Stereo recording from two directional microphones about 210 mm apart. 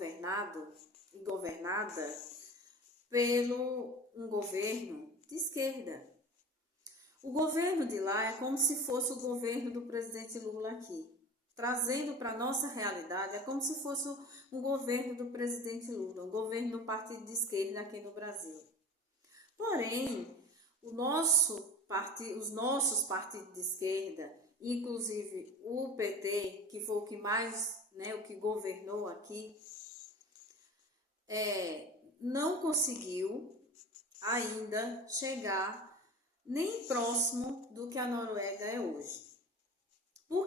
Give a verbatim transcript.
governado e governada pelo um governo de esquerda. O governo de lá é como se fosse o governo do presidente Lula aqui. Trazendo para a nossa realidade, é como se fosse um governo do presidente Lula, um governo do partido de esquerda aqui no Brasil. Porém, o nosso partido, os nossos partidos de esquerda, inclusive o P T, que foi o que mais, né, o que governou aqui, é, não conseguiu ainda chegar nem próximo do que a Noruega é hoje. Por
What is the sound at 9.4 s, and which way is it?
A woman's voice, 15° right (ahead or behind).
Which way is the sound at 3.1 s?
15° right (ahead or behind).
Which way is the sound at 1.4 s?
15° right (ahead or behind).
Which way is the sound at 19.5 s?
15° right (ahead or behind).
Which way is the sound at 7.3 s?
15° right (ahead or behind).